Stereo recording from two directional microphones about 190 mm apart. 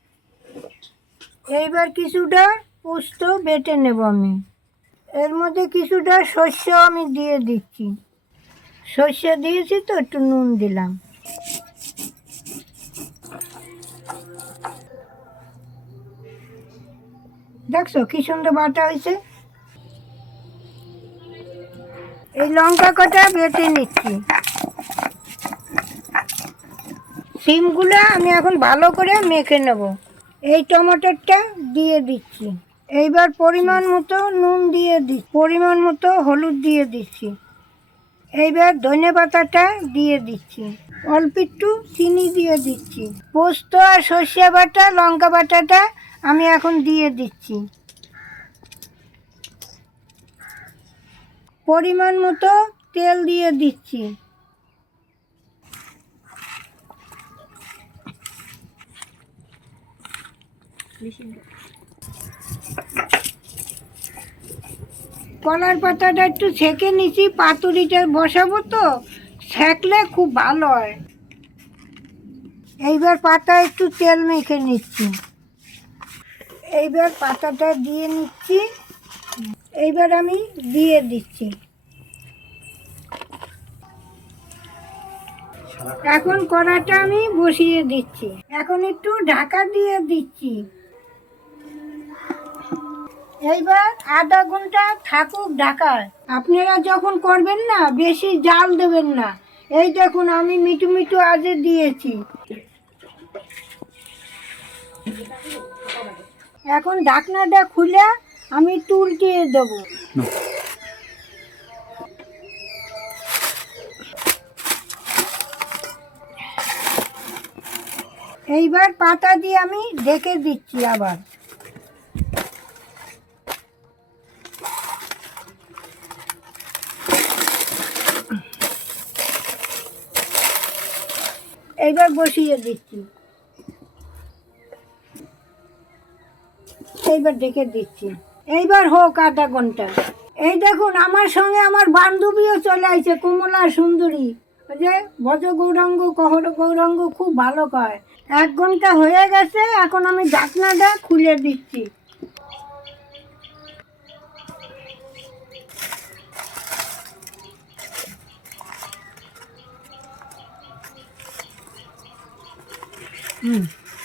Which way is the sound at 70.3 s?
5° right (ahead or behind).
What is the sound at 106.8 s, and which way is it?
Speech, 25° right (ahead or behind).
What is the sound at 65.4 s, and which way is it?
Speech, 5° right (ahead or behind).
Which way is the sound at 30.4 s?
40° right (ahead or behind).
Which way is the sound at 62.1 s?
45° right (ahead or behind).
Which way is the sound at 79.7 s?
40° right (ahead or behind).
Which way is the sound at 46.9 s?
10° right (ahead or behind).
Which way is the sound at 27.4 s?
20° right (ahead or behind).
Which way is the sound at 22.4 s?
5° left (ahead or behind).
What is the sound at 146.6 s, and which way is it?
Speech, 40° right (ahead or behind).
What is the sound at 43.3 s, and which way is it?
Speech, 20° right (ahead or behind).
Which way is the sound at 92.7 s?
30° right (ahead or behind).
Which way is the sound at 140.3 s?
35° right (ahead or behind).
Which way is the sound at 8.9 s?
Centre (ahead or behind).